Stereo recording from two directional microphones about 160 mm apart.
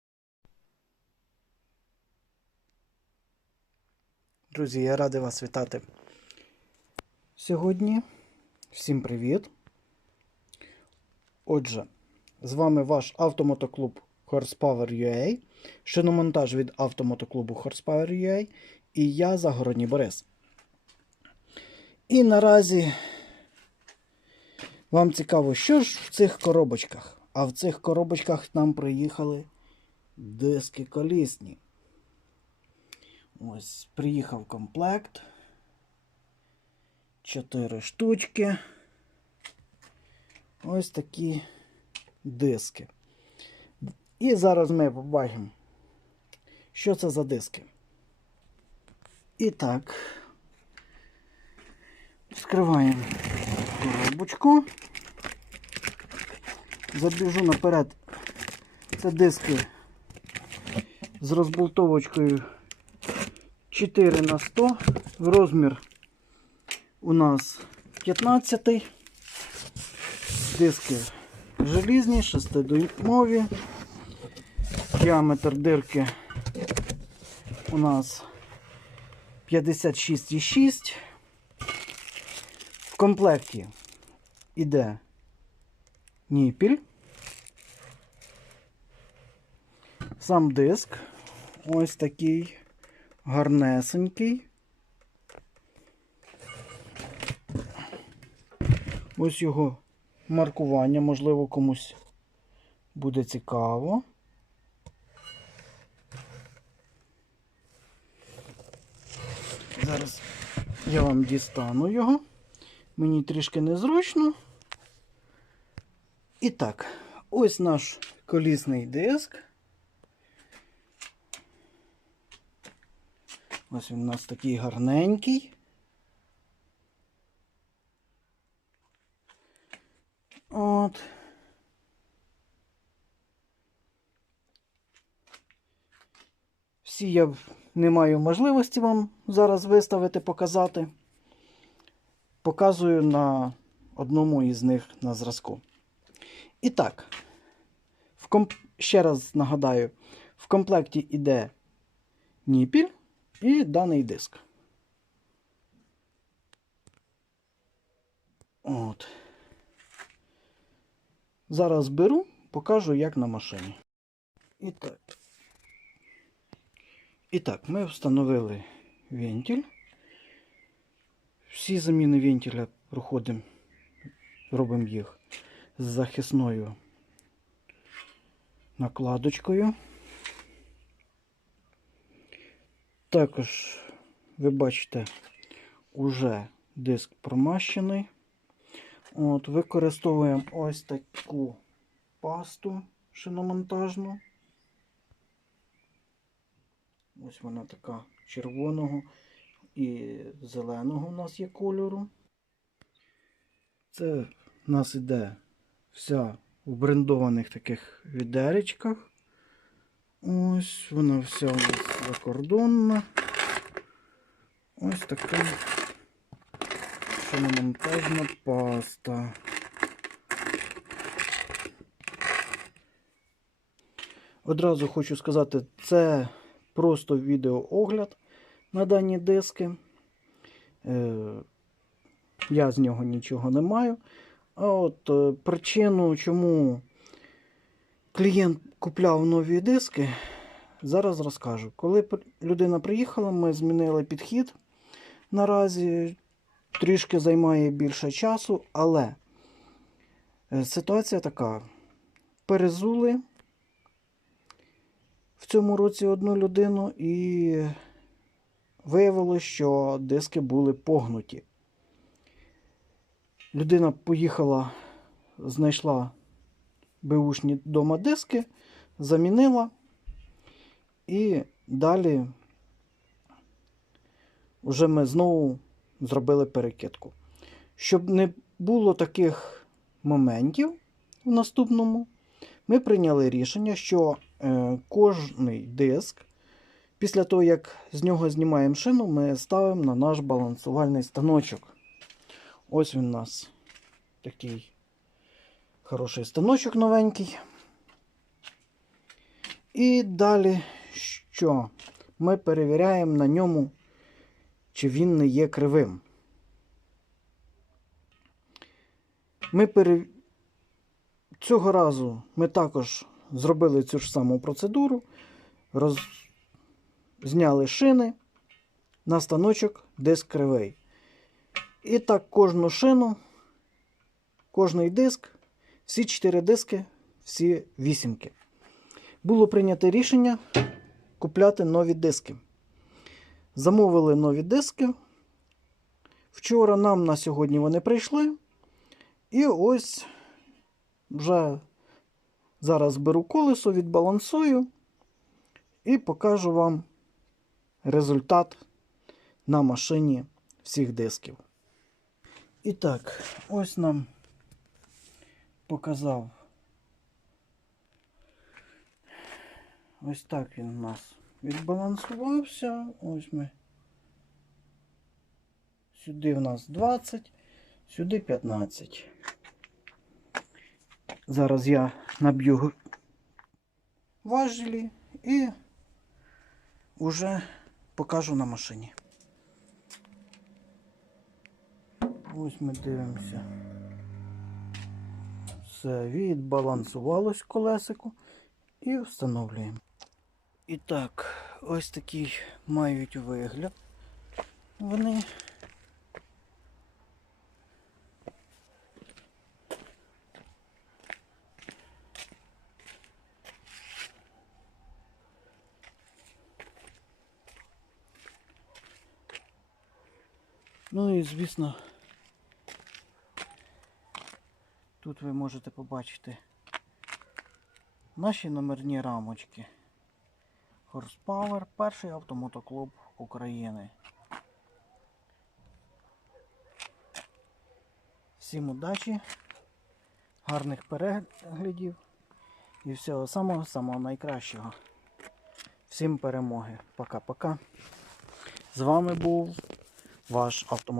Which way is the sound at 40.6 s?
25° left (ahead or behind).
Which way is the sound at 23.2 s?
30° left (ahead or behind).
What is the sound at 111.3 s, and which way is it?
Speech, 10° left (ahead or behind).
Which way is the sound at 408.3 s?
55° right (ahead or behind).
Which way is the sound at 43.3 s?
25° left (ahead or behind).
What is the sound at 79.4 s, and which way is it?
Speech, 10° left (ahead or behind).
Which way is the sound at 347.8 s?
5° left (ahead or behind).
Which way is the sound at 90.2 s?
10° left (ahead or behind).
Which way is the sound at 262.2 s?
Centre (ahead or behind).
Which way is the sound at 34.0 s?
40° left (ahead or behind).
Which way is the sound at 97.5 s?
25° left (ahead or behind).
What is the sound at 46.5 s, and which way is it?
Speech, 25° left (ahead or behind).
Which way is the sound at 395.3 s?
65° right (ahead or behind).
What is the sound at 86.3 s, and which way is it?
Speech, 10° left (ahead or behind).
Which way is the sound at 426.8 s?
Centre (ahead or behind).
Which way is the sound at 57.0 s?
15° left (ahead or behind).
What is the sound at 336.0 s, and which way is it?
Speech, centre (ahead or behind).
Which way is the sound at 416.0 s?
5° left (ahead or behind).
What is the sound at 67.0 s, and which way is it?
Speech, 15° left (ahead or behind).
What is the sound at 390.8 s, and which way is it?
Speech, centre (ahead or behind).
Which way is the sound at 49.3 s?
15° left (ahead or behind).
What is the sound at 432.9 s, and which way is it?
Speech, 5° left (ahead or behind).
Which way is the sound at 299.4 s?
5° left (ahead or behind).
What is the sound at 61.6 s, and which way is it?
Speech, 10° right (ahead or behind).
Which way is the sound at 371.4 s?
Centre (ahead or behind).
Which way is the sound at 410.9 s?
35° left (ahead or behind).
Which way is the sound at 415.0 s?
5° left (ahead or behind).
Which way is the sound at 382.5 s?
15° left (ahead or behind).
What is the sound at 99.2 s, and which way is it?
Speech, 5° left (ahead or behind).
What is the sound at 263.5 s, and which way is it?
Speech, 5° left (ahead or behind).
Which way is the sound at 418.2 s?
5° left (ahead or behind).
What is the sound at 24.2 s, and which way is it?
Speech, 30° left (ahead or behind).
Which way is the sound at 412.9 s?
50° right (ahead or behind).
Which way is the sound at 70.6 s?
5° left (ahead or behind).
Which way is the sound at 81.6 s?
20° right (ahead or behind).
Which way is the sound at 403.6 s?
60° right (ahead or behind).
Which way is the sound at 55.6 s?
45° left (ahead or behind).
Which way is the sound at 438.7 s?
10° right (ahead or behind).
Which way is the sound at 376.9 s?
Centre (ahead or behind).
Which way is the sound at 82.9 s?
10° left (ahead or behind).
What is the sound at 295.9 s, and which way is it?
Speech, 5° right (ahead or behind).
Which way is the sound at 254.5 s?
Centre (ahead or behind).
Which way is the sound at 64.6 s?
10° right (ahead or behind).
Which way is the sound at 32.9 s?
35° left (ahead or behind).